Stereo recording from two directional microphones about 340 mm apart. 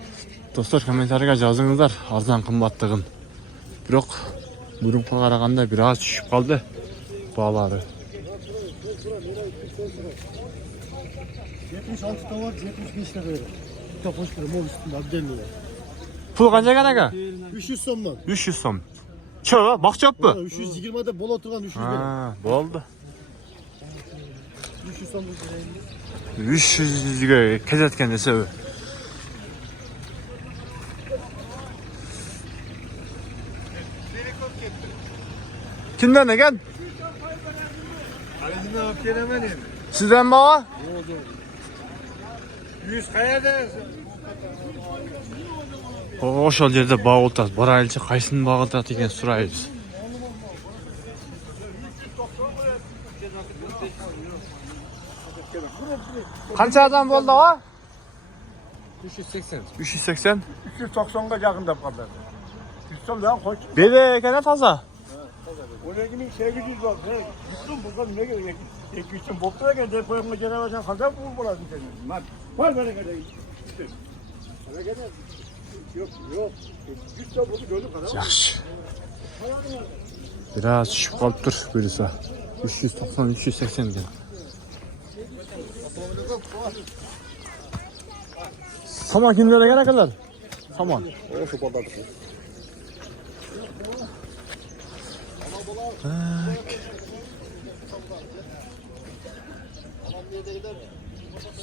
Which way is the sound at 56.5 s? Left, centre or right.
Centre.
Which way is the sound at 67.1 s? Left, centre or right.
Centre.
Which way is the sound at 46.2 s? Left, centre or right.
Centre.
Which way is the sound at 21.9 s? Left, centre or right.
Centre.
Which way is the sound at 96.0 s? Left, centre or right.
Centre.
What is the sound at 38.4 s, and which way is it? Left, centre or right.
Speech, left.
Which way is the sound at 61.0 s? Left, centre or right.
Centre.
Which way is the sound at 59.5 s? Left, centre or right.
Centre.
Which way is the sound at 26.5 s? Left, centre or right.
Centre.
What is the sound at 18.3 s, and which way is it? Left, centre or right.
Speech, centre.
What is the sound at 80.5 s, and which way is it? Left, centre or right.
Speech, centre.